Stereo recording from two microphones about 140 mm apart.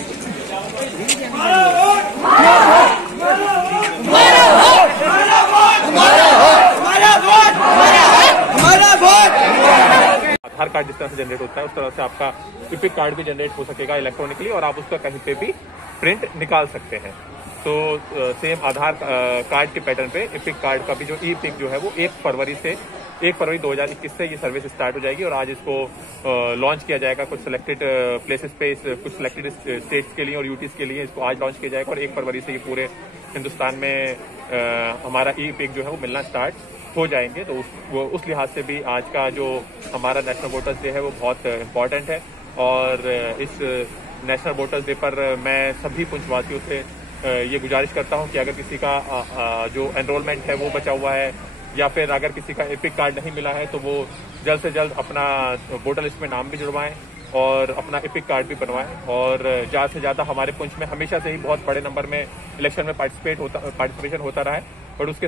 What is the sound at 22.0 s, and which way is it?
Speech, 20° right (ahead or behind).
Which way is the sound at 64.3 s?
30° right (ahead or behind).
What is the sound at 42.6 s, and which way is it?
Speech, 30° right (ahead or behind).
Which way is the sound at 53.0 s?
35° right (ahead or behind).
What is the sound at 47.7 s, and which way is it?
Speech, 20° right (ahead or behind).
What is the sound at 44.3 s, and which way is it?
Speech, 25° right (ahead or behind).